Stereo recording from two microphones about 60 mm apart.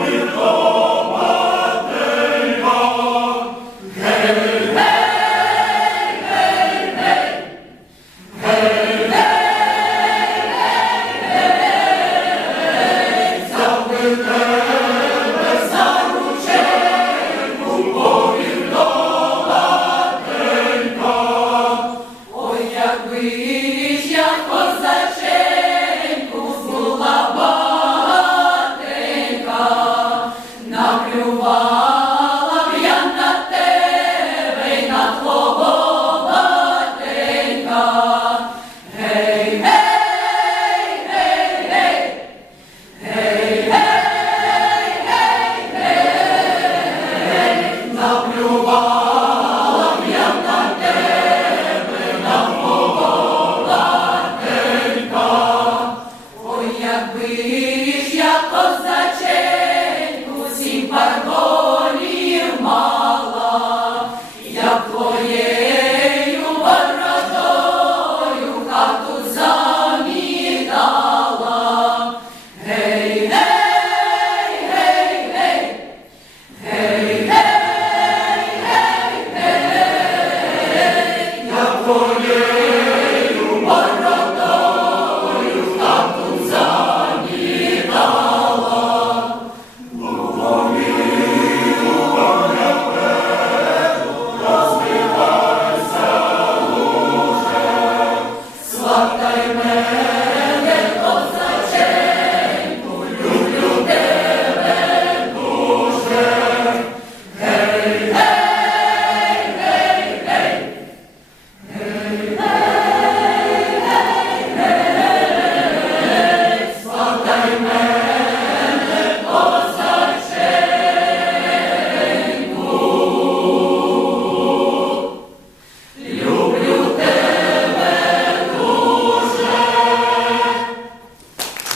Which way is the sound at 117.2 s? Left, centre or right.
Centre.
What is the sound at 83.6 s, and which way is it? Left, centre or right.
Choir, centre.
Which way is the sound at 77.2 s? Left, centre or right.
Centre.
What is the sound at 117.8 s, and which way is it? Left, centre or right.
Chant, right.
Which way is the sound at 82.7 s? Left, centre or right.
Centre.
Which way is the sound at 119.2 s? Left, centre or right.
Centre.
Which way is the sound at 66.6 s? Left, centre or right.
Left.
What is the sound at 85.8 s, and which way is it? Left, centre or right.
Choir, centre.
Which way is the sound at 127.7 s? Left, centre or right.
Centre.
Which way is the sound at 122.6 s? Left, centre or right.
Centre.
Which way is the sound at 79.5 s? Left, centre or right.
Centre.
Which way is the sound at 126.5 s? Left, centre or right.
Centre.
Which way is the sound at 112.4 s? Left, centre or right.
Centre.